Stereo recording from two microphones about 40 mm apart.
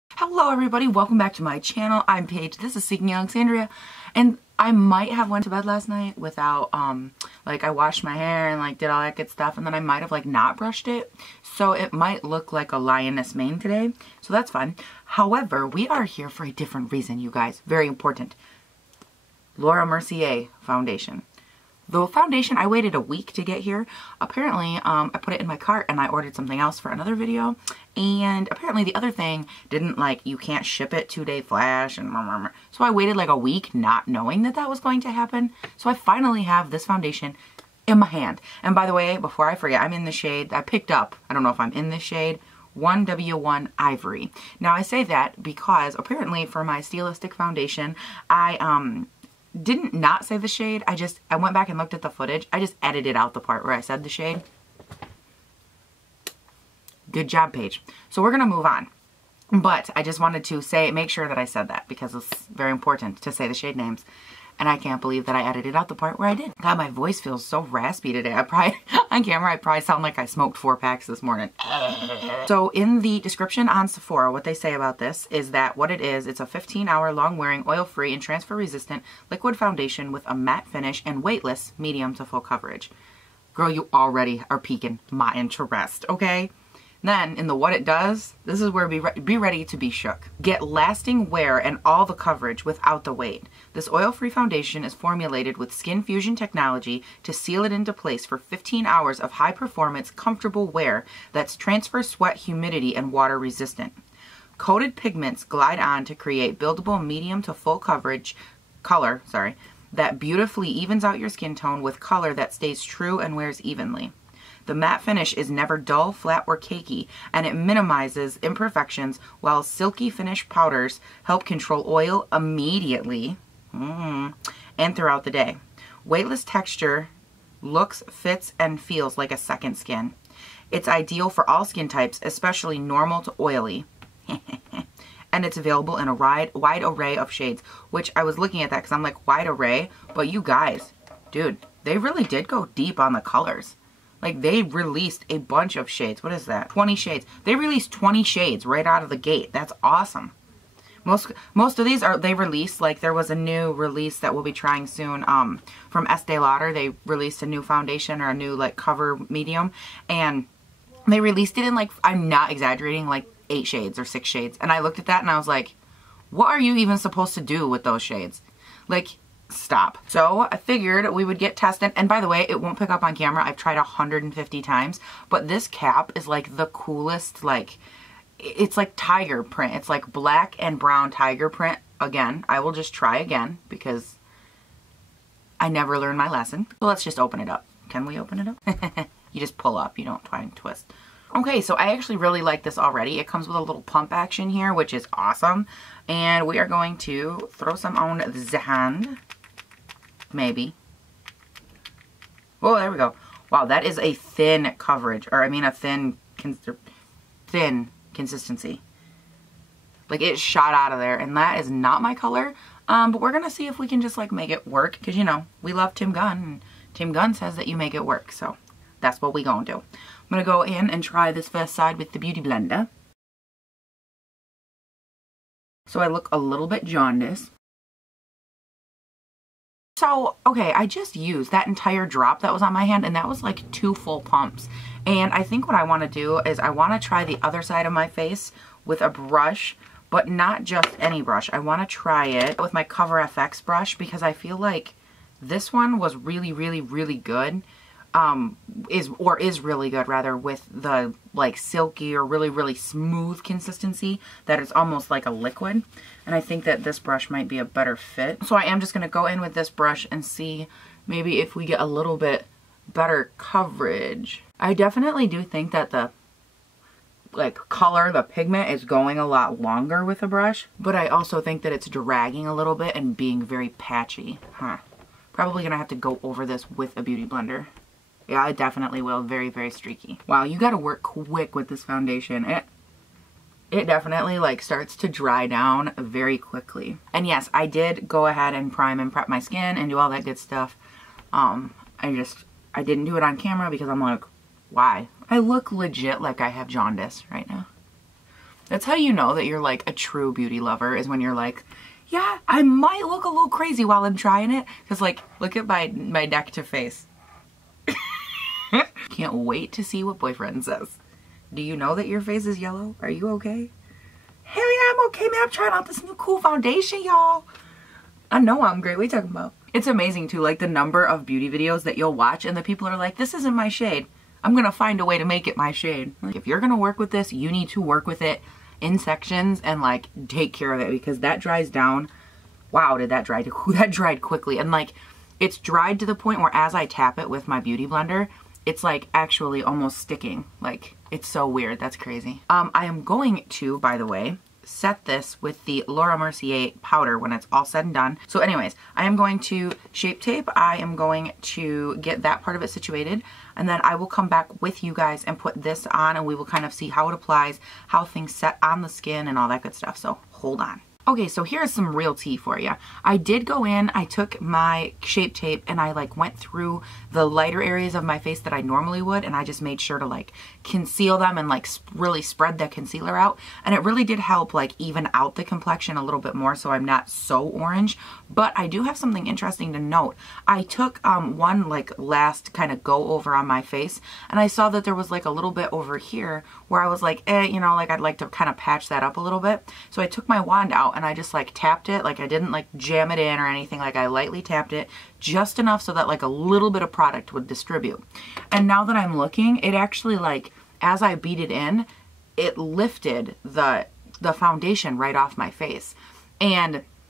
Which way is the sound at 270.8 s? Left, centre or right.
Centre.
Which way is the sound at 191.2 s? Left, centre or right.
Centre.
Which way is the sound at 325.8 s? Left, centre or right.
Left.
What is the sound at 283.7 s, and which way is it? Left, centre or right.
Speech, centre.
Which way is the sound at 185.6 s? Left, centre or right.
Centre.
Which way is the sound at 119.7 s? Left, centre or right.
Centre.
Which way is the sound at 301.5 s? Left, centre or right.
Centre.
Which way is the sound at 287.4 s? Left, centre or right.
Centre.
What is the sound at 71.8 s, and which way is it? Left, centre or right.
Speech, centre.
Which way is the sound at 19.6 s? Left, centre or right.
Centre.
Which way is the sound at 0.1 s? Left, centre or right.
Centre.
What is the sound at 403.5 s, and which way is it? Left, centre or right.
Speech, centre.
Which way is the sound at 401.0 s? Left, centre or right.
Centre.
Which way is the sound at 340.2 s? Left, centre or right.
Centre.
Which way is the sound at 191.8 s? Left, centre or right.
Centre.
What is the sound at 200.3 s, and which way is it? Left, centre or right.
Speech, centre.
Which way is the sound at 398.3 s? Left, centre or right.
Centre.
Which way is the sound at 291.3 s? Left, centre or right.
Centre.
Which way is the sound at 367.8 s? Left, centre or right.
Centre.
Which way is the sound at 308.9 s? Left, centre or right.
Centre.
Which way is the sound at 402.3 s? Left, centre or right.
Centre.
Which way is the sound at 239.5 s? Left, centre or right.
Centre.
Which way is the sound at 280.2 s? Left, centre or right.
Centre.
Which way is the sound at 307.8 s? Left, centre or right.
Centre.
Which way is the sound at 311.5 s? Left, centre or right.
Centre.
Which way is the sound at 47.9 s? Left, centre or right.
Centre.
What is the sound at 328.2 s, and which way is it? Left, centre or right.
Speech, centre.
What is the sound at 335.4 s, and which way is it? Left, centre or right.
Speech, centre.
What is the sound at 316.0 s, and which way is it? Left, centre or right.
Speech, centre.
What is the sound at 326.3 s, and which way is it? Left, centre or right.
Speech, centre.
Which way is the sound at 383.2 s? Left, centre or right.
Centre.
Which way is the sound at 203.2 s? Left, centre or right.
Centre.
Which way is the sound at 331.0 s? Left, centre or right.
Centre.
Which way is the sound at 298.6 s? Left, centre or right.
Centre.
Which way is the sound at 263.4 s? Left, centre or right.
Centre.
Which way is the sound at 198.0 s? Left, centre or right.
Centre.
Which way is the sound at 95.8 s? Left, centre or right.
Centre.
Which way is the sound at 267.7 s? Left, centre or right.
Centre.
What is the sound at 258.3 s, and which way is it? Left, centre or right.
Speech, centre.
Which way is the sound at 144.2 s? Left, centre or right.
Centre.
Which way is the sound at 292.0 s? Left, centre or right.
Centre.